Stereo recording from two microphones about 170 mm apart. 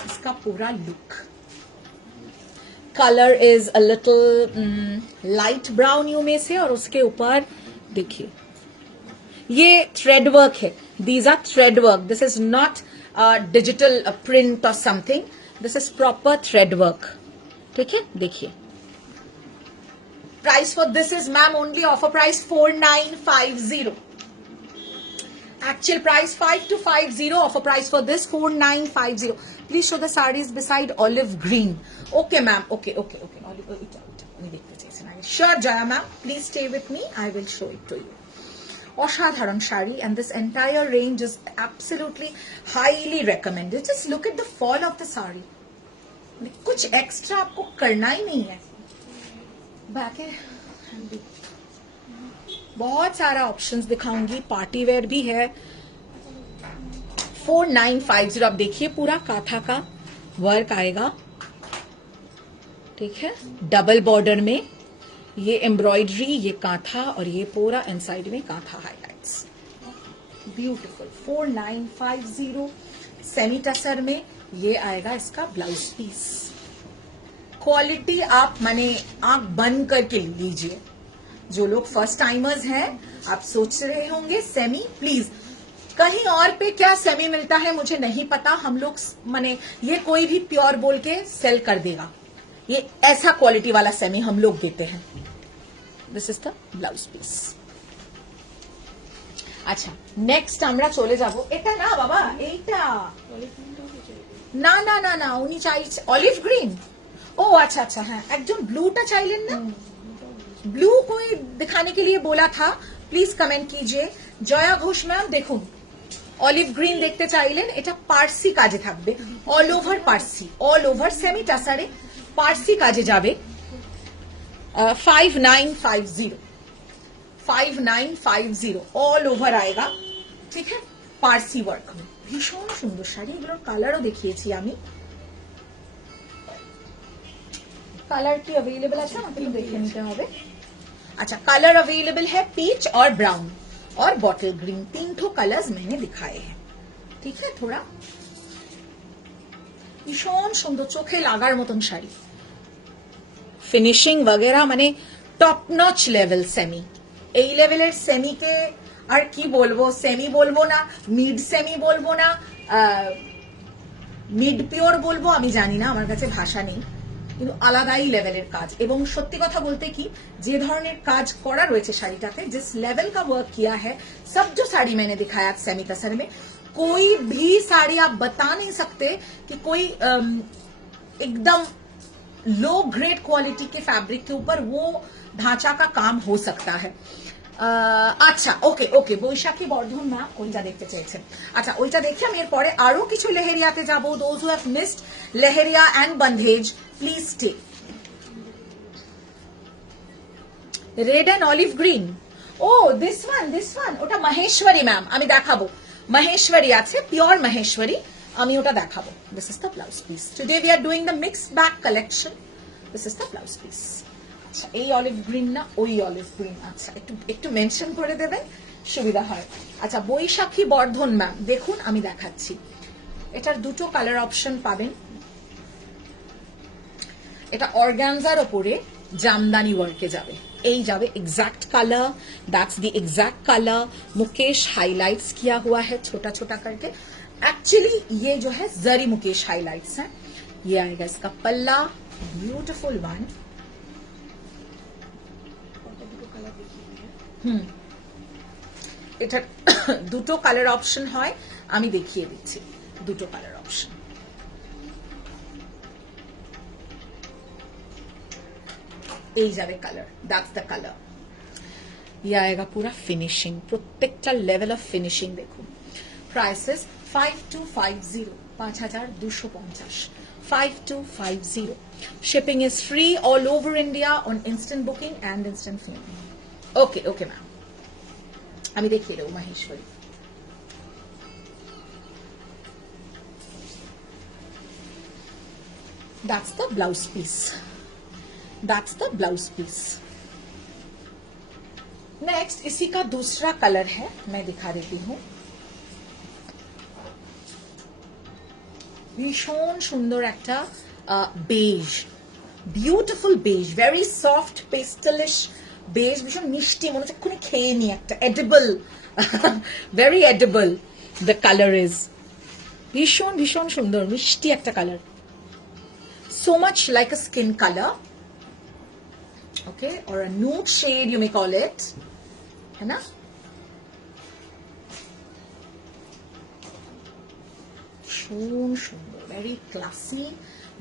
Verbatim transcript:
इसका पूरा look. Colour is a little light brown you में से, और उसके ऊपर देखिए ये थ्रेड वर्क है. These are thread work. This is not digital print और something. This is proper thread work. ठीक है, देखिए. Price for this is ma'am only offer price four nine five zero. Actual price five two five zero. Offer price for this four nine five zero. Please show the sarees beside olive green. Okay, ma'am. Okay, okay, okay. Olive. Sure, Jaya ma'am. Please stay with me. I will show it to you. Oshadharan shari, and this entire range is absolutely highly recommended. Just look at the fall of the sari. कुछ extra आपको करना ही नहीं है. बाकी बहुत सारा options दिखाऊंगी. Party wear भी है. Four nine five zero. आप देखिए पूरा काथा का वर्क आएगा. ठीक है, डबल बॉर्डर में ये एम्ब्रॉयडरी, ये काथा, और ये पूरा इनसाइड में काथा highlights. Beautiful. Four nine five zero. Semi tussar में ये आएगा इसका ब्लाउज पीस. क्वालिटी आप माने आंख बंद करके लीजिए. जो लोग फर्स्ट टाइमर्स हैं, आप सोच रहे होंगे सेमी, प्लीज कहीं और पे क्या सेमी मिलता है मुझे नहीं पता. हम लोग माने ये कोई भी प्योर बोल के सेल कर देगा. ये ऐसा क्वालिटी वाला सेमी हम लोग देते हैं. This is the blouse piece. अच्छा, नेक्स्ट আমরা চলে যাব. এটা না বাবা, এইটা না না না না উনি চাই অলিভ গ্রিন. ও আচ্ছা আচ্ছা, হ্যাঁ একজন ব্লুটা চাইলেন না. ब्लू कोई दिखाने के लिए बोला था. प्लीज कमेंट कीजिए. जया घोष मैम देखुन অলিভ গ্রিন দেখতে চাইলেন. এটা পার্সি কাজে থাকবে. All over Parsi, all over semi টাসারে Parsi কাজে যাবে. Five nine five zero. Five nine five zero all over আয়েগা. ঠিক है, পার্সি ওয়ার্ক. ভীষণ সুন্দর শাড়ি. এগুলোর কালারও দেখিয়েছি আমি. কালার কি अवेलेबल আছে আমাকে দেখে নিতে হবে. अच्छा, कलर अवेलेबल है पीच और ब्राउन और बॉटल ग्रीन. तीन ठो कलर्स मैंने दिखाए हैं. ठीक है, थोड़ा भीषण सुंदर चोखे लागार मतन शाड़ी. फिनिशिंग वगैरह माने टॉप नॉच लेवल सेमी. এই লেভেলের সেমিকে আর কি বলবো, সেমি বলবো না, মিড সেমি বলবো না, মিড পিওর বলবো, আমি জানি না, আমার কাছে ভাষা নেই. কিন্তু আলাদাই লেভেলের কাজ. এবং সত্যি কথা বলতে কি, যে ধরনের কাজ করা রয়েছে শাড়িটাতে, जिस लेवल का वर्क किया है, सब जो साड़ी मैंने दिखाया सेमी टसर में, कोई भी साड़ी आप बता नहीं सकते कि कोई एकदम लो ग्रेड क्वालिटी के फैब्रिक के ऊपर वो ढांचा का काम हो सकता है। আচ্ছা ওকে ওকে বৈশাখী বর্ধন না ওইটা দেখতে চেয়েছেন। আচ্ছা ওইটা দেখে আমি এরপরে আরো কিছু লেহেরিয়াতে যাব। Those who have missed leheriya and bandhej please stay. Red and olive green, O this one this one ওটা মহেশ্বরী ম্যাম, আমি দেখাবো। মহেশ্বরী আছে, পিওর মহেশ্বরী, আমি ওটা দেখাবো। This is the blouse piece. Today we are doing the mixed back collection. This is the blouse piece. আচ্ছা এই olive green না ওই অলিভ গ্রিন, আচ্ছা একটু একটু মেনশন করে দেবেন, সুবিধা হয়। আচ্ছা বৈশাখী বর্ধন ম্যাম দেখুন আমি দেখাচ্ছি, এটার দুটো কালার অপশন পাবেন। এটা অর্গানজার ওপরে জামদানি ওয়ার্কে যাবে, এই যাবে exact colour, that's the exact colour. Mukesh highlights किया हुआ है छोटा छोटा करके। एक्चुअली ये जो है जरी मुकेश हाइलाइट्स है। ये आएगा इसका पल्ला, ब्यूटीफुल वन। হুম এটা দুটো কালার অপশন হয়, আমি দেখিয়ে দিচ্ছি দুটো কালার অপশন। এই যাবে কালার, দ্যাটস দ্য কালার। ये आएगा पूरा फिनिशिंग, প্রত্যেকটা লেভেল অফ ফিনিশিং দেখুন। Prices five two five zero, পাঁচ হাজার দুশো পঞ্চাশ, five two five zero. Shipping is free all over India on instant booking and instant feeling. Okay okay ma'am, আমি দেখিয়ে দেবো Maheshwari. That's the blouse piece. That's the blouse piece. Next इसी का दूसरा कलर है, मैं दिखा देती हूं। भीषण सुंदर একটা base, beautiful base, very soft পেস্টেলিশ base, ভীষণ মিষ্টি, মনে হচ্ছে এক্ষুনি খেয়ে নি একটা, edible, very edible the colour is. ভীষণ ভীষণ সুন্দর মিষ্টি একটা colour, so much like a skin color, okay, or a nude shade you may call it, है ना। ভীষণ সুন্দর, very classy,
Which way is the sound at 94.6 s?
20° left (ahead or behind).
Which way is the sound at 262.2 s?
20° left (ahead or behind).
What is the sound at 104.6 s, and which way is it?
A woman's voice, 20° left (ahead or behind).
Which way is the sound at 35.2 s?
20° left (ahead or behind).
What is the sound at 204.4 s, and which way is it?
A woman's voice, 20° left (ahead or behind).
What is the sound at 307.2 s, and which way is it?
Speech, 15° left (ahead or behind).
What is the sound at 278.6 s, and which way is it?
Speech, 15° left (ahead or behind).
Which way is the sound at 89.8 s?
20° left (ahead or behind).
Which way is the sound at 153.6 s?
30° left (ahead or behind).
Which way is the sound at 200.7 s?
25° left (ahead or behind).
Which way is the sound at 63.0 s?
30° left (ahead or behind).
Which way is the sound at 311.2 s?
30° left (ahead or behind).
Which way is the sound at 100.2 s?
25° left (ahead or behind).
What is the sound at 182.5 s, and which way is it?
A woman's voice, 20° left (ahead or behind).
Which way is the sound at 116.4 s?
25° left (ahead or behind).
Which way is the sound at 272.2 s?
25° left (ahead or behind).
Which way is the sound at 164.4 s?
20° left (ahead or behind).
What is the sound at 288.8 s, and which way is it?
A woman's voice, 20° left (ahead or behind).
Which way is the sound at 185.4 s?
20° left (ahead or behind).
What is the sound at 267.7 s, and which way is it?
Speech, 15° left (ahead or behind).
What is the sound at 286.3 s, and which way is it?
A woman's voice, 20° left (ahead or behind).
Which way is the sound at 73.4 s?
20° left (ahead or behind).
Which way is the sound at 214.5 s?
20° left (ahead or behind).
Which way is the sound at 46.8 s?
20° left (ahead or behind).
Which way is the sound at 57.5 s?
20° left (ahead or behind).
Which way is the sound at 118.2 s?
20° left (ahead or behind).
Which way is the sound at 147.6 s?
25° left (ahead or behind).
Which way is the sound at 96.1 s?
30° left (ahead or behind).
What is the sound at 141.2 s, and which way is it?
A woman's voice, 20° left (ahead or behind).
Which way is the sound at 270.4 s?
25° left (ahead or behind).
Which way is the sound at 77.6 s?
20° left (ahead or behind).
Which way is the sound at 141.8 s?
20° left (ahead or behind).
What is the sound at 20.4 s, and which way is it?
Speech, 20° left (ahead or behind).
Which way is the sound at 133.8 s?
15° left (ahead or behind).